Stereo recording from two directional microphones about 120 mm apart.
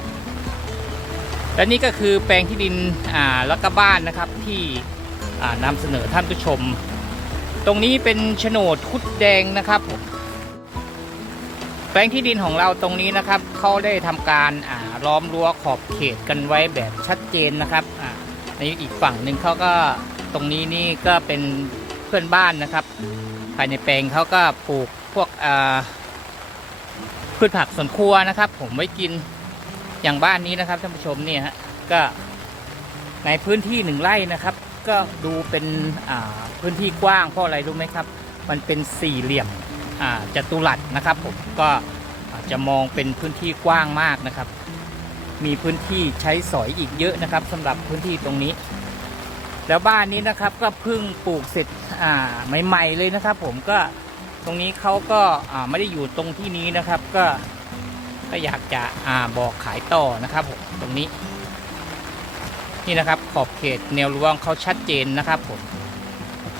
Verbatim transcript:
และนี่ก็คือแปลงที่ดินอ่าแล้วก็บ้านนะครับที่อ่านำเสนอท่านผู้ชมตรงนี้เป็นโฉนดคุดแดงนะครับแปลงที่ดินของเราตรงนี้นะครับเขาได้ทำการอ่าล้อมรั้วขอบเขตกันไว้แบบชัดเจนนะครับอ่าในอีกฝั่งหนึ่งเขาก็ตรงนี้นี่ก็เป็นเพื่อนบ้านนะครับภายในแปลงเขาก็ปลูกพวกอ่าพืชผักสวนครัวนะครับผมไว้กินอย่างบ้านนี้นะครับท่านผู้ชมเนี่ยฮะก็ในพื้นที่หนึ่งไร่นะครับก็ดูเป็นอ่าพื้นที่กว้างเพราะอะไรรู้ไหมครับมันเป็นสี่เหลี่ยมอ่าจัตุรัสนะครับผมก็จะมองเป็นพื้นที่กว้างมากนะครับมีพื้นที่ใช้สอยอีกเยอะนะครับสำหรับพื้นที่ตรงนี้แล้วบ้านนี้นะครับก็เพิ่งปลูกเสร็จอ่าใหม่ๆเลยนะครับผมก็ตรงนี้เขาก็อ่าไม่ได้อยู่ตรงที่นี้นะครับก็ก็อยากจะอ่าบอกขายต่อนะครับผมตรงนี้นี่นะครับขอบเขตแนวรั้วเขาชัดเจนนะครับผม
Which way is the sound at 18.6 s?
Centre (ahead or behind).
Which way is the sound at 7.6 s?
Centre (ahead or behind).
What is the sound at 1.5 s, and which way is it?
Speech, centre (ahead or behind).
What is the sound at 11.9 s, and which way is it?
Speech, 10° right (ahead or behind).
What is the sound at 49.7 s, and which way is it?
Speech, 20° right (ahead or behind).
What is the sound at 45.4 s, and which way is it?
Speech, 20° right (ahead or behind).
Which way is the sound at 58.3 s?
5° right (ahead or behind).